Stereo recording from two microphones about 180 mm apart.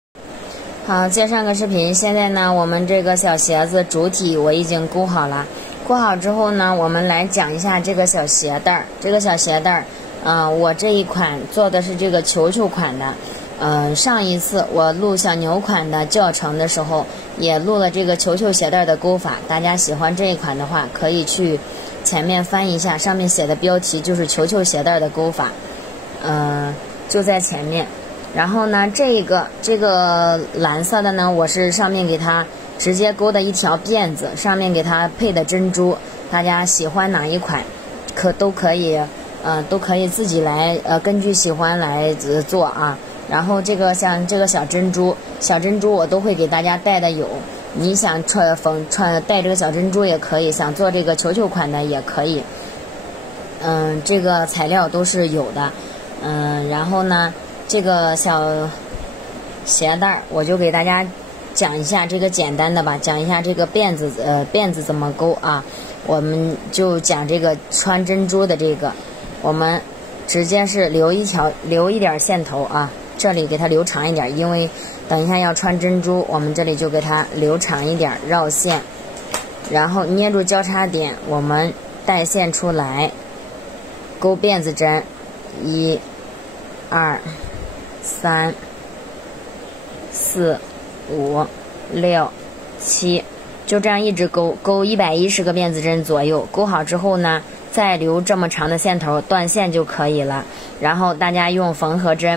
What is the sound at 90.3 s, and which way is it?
Speech, 10° left (ahead or behind).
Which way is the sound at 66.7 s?
15° left (ahead or behind).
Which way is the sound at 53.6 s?
20° left (ahead or behind).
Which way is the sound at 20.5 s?
25° left (ahead or behind).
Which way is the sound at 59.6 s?
25° left (ahead or behind).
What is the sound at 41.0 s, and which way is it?
A woman's voice, 20° left (ahead or behind).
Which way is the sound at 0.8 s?
20° left (ahead or behind).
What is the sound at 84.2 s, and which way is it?
A woman's voice, 20° left (ahead or behind).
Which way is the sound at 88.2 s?
15° left (ahead or behind).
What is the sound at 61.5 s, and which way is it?
A woman's voice, 20° left (ahead or behind).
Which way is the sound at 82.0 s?
15° left (ahead or behind).